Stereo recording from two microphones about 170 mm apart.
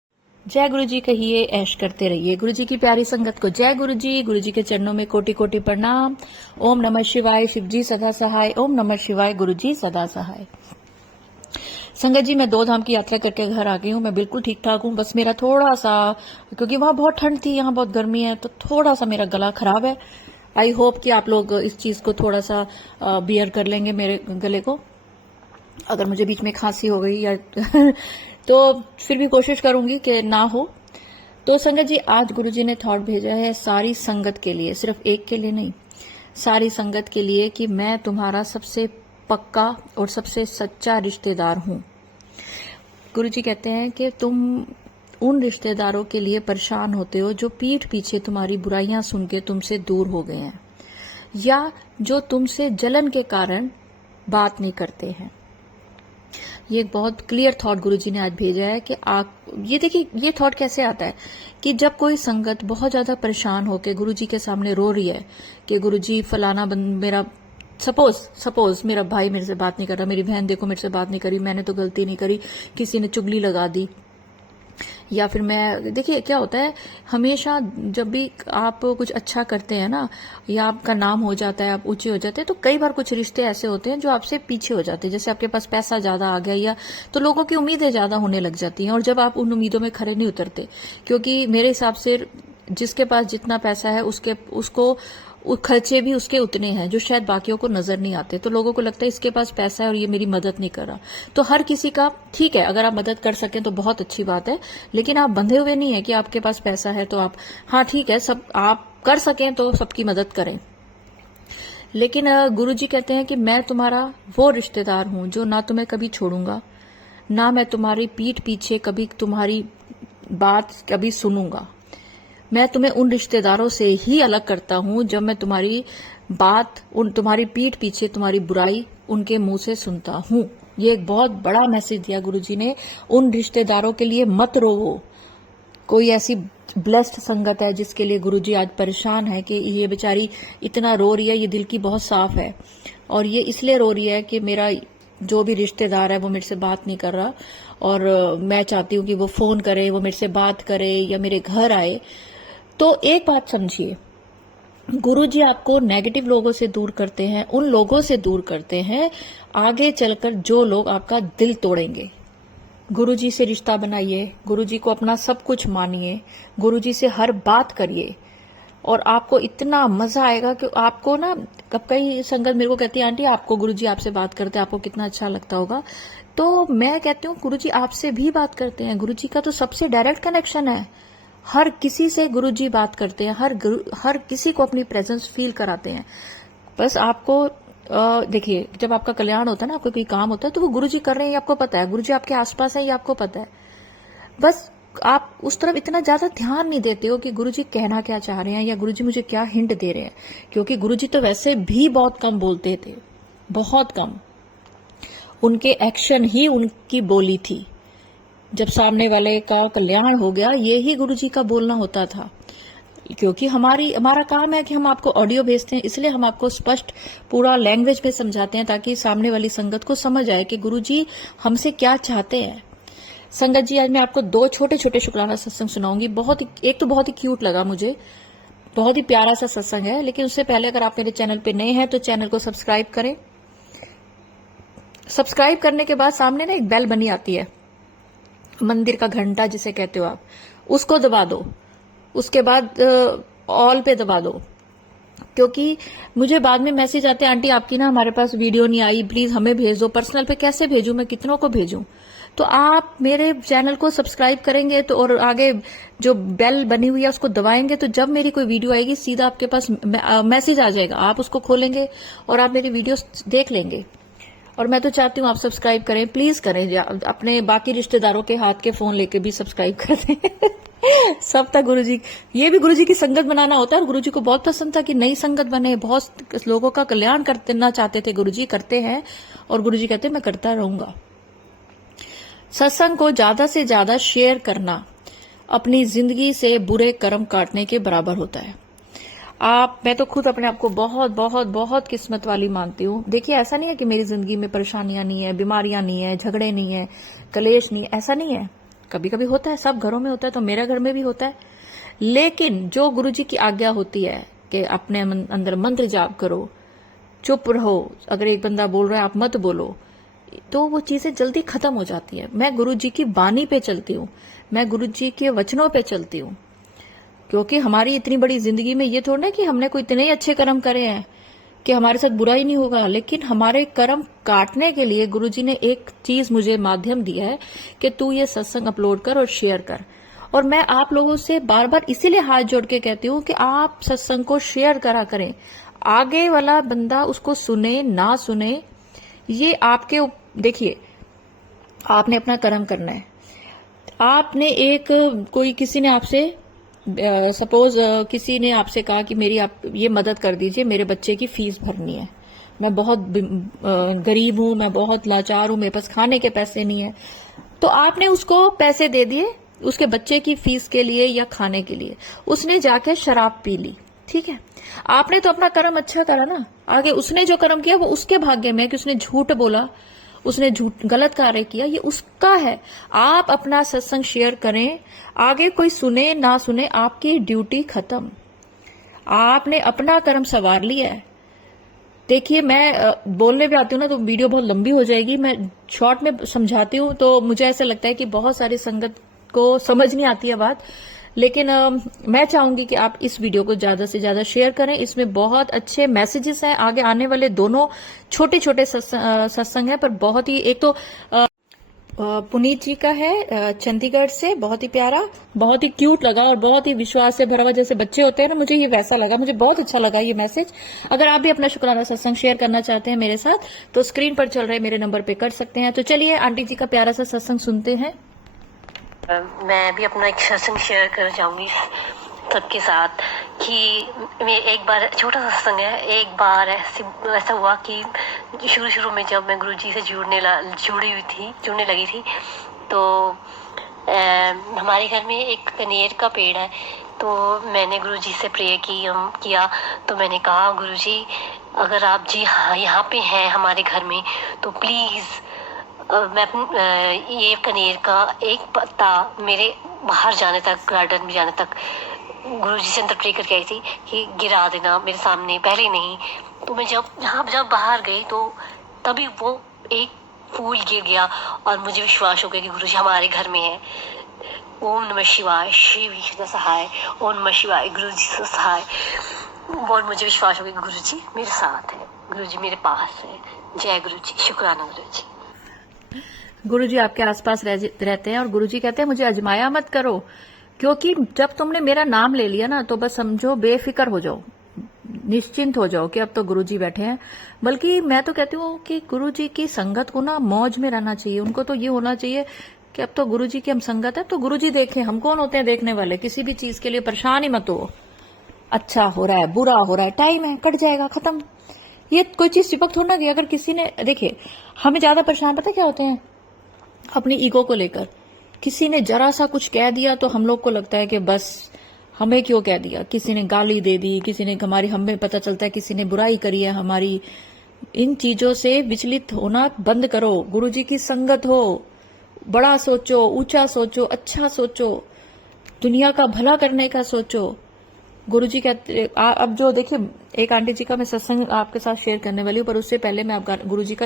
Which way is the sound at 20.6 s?
25° left (ahead or behind).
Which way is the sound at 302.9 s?
15° left (ahead or behind).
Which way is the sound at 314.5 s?
25° left (ahead or behind).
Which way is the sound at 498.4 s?
15° left (ahead or behind).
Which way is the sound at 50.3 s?
20° left (ahead or behind).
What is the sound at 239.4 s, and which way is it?
A woman's voice, 20° left (ahead or behind).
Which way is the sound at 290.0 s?
15° left (ahead or behind).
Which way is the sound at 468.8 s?
10° right (ahead or behind).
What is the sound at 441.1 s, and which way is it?
A woman's voice, 35° right (ahead or behind).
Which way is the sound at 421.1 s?
30° right (ahead or behind).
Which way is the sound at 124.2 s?
30° left (ahead or behind).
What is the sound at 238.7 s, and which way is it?
A woman's voice, 10° left (ahead or behind).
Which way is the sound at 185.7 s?
15° left (ahead or behind).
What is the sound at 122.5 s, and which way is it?
A woman's voice, 25° left (ahead or behind).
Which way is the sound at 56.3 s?
20° left (ahead or behind).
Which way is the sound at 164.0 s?
25° left (ahead or behind).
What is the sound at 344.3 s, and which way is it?
A woman's voice, 90° left.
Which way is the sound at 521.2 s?
25° left (ahead or behind).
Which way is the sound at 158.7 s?
30° left (ahead or behind).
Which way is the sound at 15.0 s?
50° left (ahead or behind).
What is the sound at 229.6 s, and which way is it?
A woman's voice, 15° left (ahead or behind).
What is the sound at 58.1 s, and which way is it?
Speech, 20° left (ahead or behind).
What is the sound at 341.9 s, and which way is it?
A woman's voice, 20° left (ahead or behind).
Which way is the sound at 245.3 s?
20° left (ahead or behind).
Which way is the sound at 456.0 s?
35° right (ahead or behind).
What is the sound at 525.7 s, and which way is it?
A woman's voice, 85° left.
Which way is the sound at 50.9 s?
15° left (ahead or behind).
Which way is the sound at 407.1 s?
75° left (ahead or behind).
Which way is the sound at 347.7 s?
80° left.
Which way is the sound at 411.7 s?
90° left.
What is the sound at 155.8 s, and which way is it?
Speech, 90° left.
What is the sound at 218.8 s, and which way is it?
A woman's voice, 90° left.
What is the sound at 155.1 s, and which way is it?
Speech, 40° left (ahead or behind).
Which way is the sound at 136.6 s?
15° left (ahead or behind).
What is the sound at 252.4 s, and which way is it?
A woman's voice, 20° left (ahead or behind).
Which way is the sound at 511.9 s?
25° left (ahead or behind).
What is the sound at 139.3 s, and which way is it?
Speech, 20° left (ahead or behind).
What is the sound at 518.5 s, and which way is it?
Speech, 90° left.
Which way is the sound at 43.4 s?
15° left (ahead or behind).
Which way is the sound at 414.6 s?
20° left (ahead or behind).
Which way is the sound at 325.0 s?
25° left (ahead or behind).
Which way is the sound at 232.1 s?
20° left (ahead or behind).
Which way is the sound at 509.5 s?
20° left (ahead or behind).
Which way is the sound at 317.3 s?
15° left (ahead or behind).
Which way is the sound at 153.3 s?
25° left (ahead or behind).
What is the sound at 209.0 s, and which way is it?
A woman's voice, 70° left (ahead or behind).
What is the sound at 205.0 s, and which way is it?
Speech, 60° left (ahead or behind).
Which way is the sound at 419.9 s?
45° right (ahead or behind).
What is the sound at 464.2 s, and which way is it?
Speech, 25° right (ahead or behind).